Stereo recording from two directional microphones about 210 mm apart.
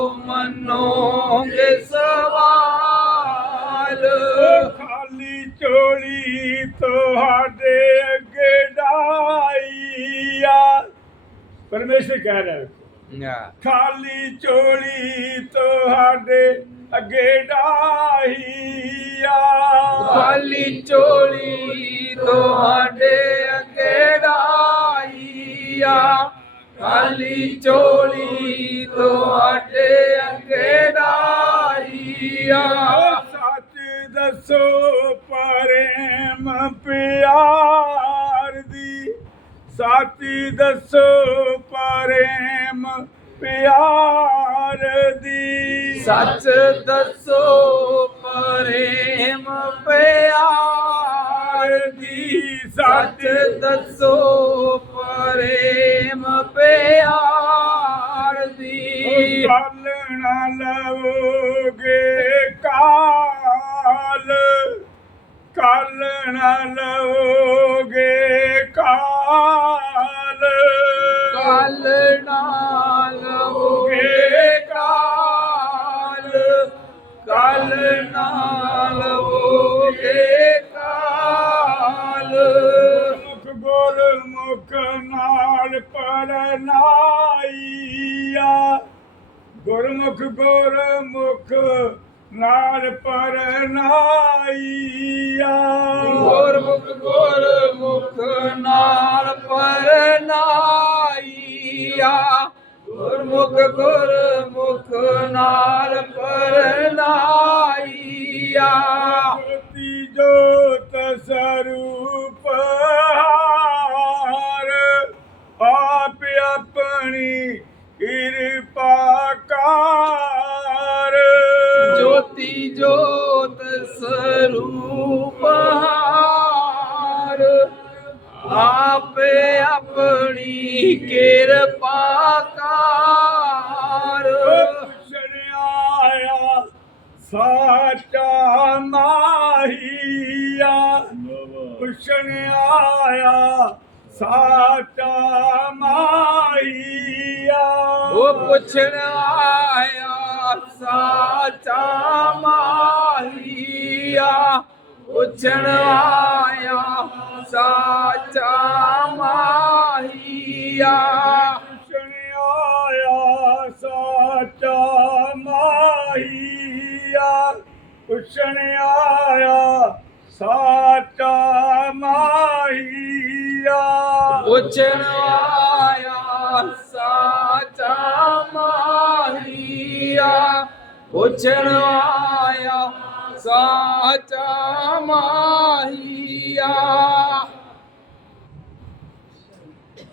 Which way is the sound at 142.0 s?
40° right (ahead or behind).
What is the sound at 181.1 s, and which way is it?
Male singing, 15° left (ahead or behind).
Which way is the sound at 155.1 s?
10° left (ahead or behind).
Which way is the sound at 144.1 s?
40° right (ahead or behind).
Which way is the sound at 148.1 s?
10° left (ahead or behind).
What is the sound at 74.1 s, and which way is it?
Singing, 10° left (ahead or behind).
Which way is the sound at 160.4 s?
10° left (ahead or behind).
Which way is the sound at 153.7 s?
10° left (ahead or behind).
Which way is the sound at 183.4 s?
20° left (ahead or behind).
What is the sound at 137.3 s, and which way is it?
Male singing, 45° right (ahead or behind).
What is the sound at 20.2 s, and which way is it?
Chant, 10° left (ahead or behind).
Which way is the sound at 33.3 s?
55° right (ahead or behind).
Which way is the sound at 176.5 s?
15° left (ahead or behind).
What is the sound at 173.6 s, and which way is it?
Music, 5° right (ahead or behind).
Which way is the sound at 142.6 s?
45° right (ahead or behind).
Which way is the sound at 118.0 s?
Centre (ahead or behind).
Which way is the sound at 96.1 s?
10° left (ahead or behind).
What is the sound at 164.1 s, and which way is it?
Male singing, 25° right (ahead or behind).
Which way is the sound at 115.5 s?
Centre (ahead or behind).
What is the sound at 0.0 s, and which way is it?
Male singing, 5° left (ahead or behind).